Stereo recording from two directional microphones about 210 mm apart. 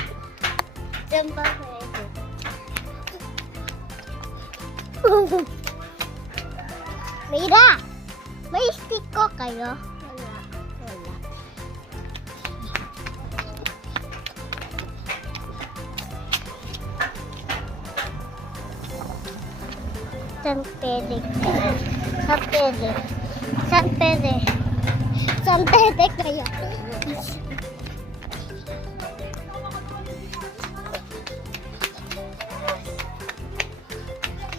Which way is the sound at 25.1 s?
20° left (ahead or behind).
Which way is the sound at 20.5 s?
5° left (ahead or behind).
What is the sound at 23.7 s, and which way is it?
A child's voice, centre (ahead or behind).